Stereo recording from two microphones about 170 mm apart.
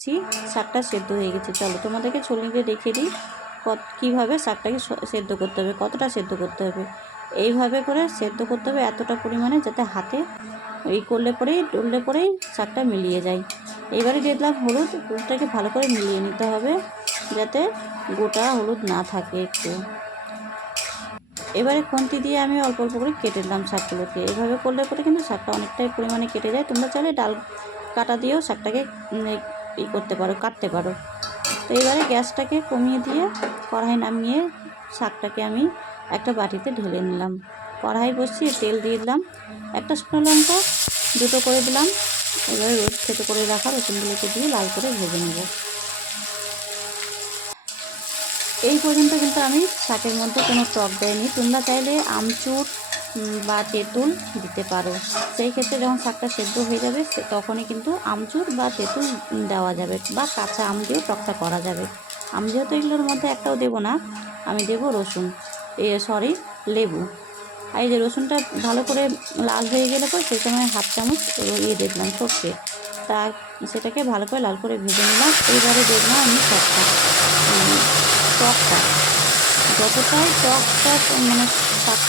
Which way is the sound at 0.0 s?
15° right (ahead or behind).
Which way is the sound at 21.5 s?
15° right (ahead or behind).